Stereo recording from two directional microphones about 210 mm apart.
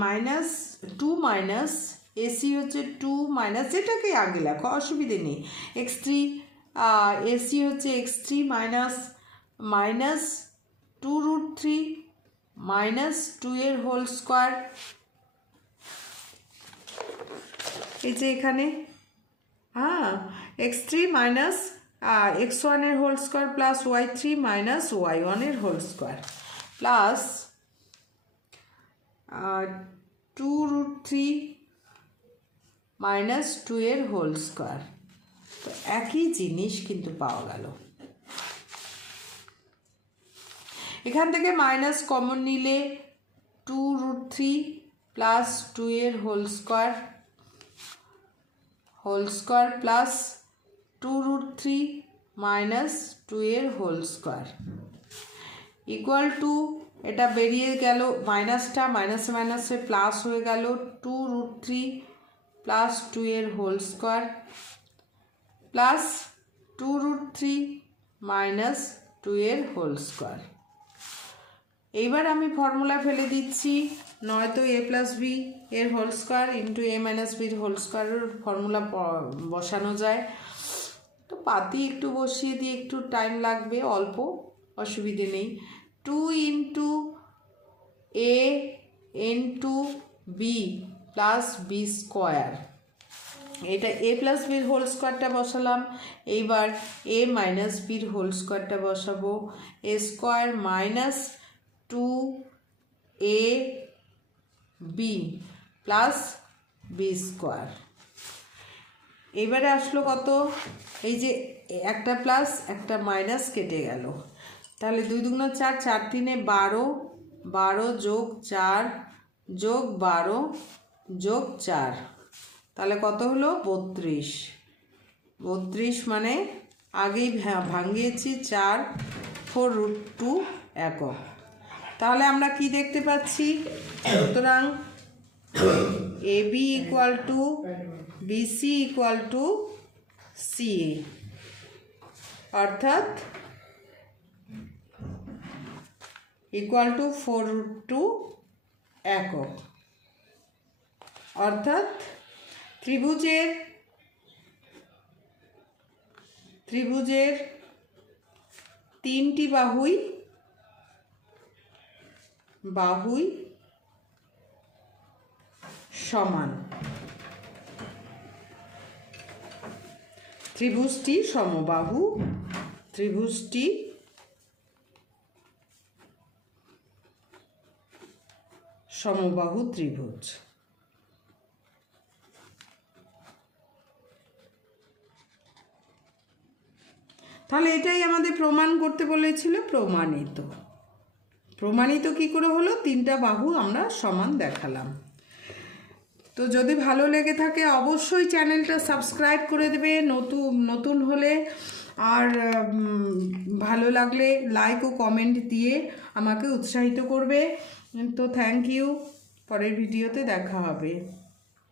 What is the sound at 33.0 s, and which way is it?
A woman's voice, 20° left (ahead or behind).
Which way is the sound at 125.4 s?
25° left (ahead or behind).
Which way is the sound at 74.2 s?
35° left (ahead or behind).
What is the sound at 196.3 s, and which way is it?
Speech, 40° left (ahead or behind).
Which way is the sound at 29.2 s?
20° left (ahead or behind).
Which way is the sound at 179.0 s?
35° left (ahead or behind).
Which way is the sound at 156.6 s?
35° left (ahead or behind).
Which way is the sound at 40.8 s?
25° left (ahead or behind).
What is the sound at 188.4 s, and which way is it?
Speech, 35° left (ahead or behind).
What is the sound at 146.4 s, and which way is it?
A woman's voice, 35° left (ahead or behind).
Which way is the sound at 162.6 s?
35° left (ahead or behind).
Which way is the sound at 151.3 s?
35° left (ahead or behind).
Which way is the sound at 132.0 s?
30° left (ahead or behind).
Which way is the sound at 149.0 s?
35° left (ahead or behind).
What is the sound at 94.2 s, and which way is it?
Speech, 30° left (ahead or behind).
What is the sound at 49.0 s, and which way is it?
A woman's voice, 20° left (ahead or behind).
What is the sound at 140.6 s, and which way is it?
Speech, 35° left (ahead or behind).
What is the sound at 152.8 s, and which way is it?
A woman's voice, 35° left (ahead or behind).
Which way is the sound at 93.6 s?
30° left (ahead or behind).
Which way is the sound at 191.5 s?
35° left (ahead or behind).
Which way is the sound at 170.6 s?
35° left (ahead or behind).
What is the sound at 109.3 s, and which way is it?
Speech, 30° left (ahead or behind).